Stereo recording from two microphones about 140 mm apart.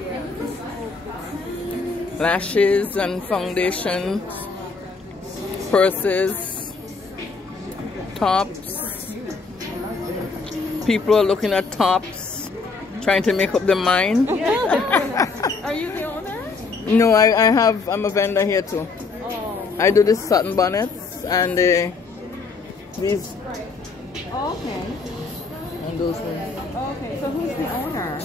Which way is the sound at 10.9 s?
5° left (ahead or behind).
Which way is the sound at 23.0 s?
25° left (ahead or behind).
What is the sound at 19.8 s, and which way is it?
A man's voice, 20° left (ahead or behind).